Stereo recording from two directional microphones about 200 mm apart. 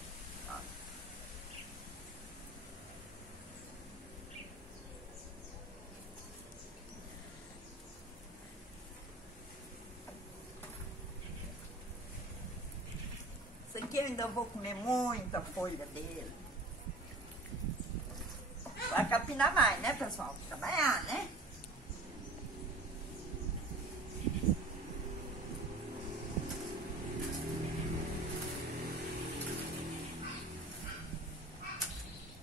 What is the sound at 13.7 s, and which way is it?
A woman's voice, 15° left (ahead or behind).